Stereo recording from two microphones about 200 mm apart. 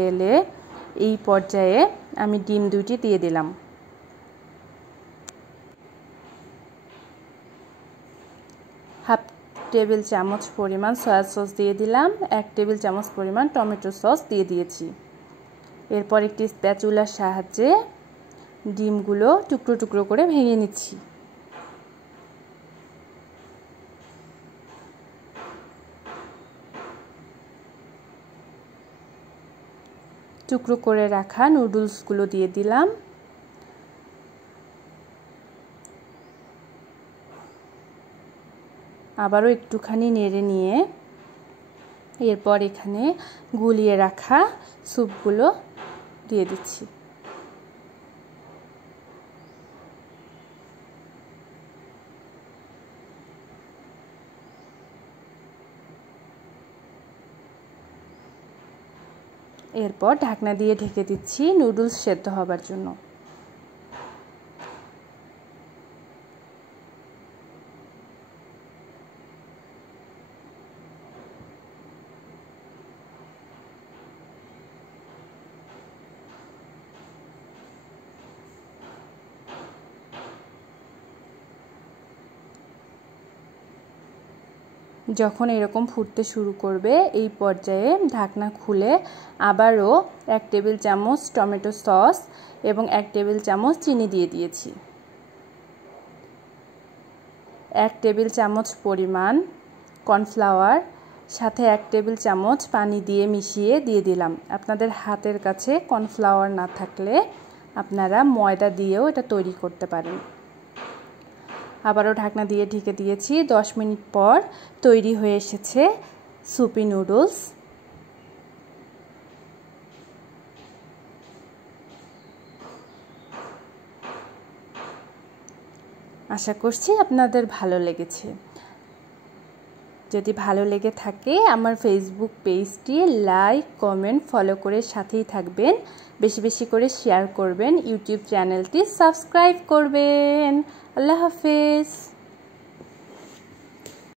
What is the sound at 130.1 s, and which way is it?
A woman's voice, 25° right (ahead or behind).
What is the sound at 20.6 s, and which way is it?
A woman's voice, 25° right (ahead or behind).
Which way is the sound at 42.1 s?
25° right (ahead or behind).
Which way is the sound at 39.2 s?
20° right (ahead or behind).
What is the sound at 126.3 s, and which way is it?
A woman's voice, 25° right (ahead or behind).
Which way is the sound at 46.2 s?
25° right (ahead or behind).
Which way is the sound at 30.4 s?
20° right (ahead or behind).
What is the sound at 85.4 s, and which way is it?
A woman's voice, 20° right (ahead or behind).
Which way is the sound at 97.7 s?
25° right (ahead or behind).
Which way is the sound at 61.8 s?
20° right (ahead or behind).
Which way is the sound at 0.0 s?
20° right (ahead or behind).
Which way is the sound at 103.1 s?
20° right (ahead or behind).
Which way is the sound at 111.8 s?
25° right (ahead or behind).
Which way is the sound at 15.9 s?
20° right (ahead or behind).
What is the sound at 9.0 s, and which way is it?
A woman's voice, 20° right (ahead or behind).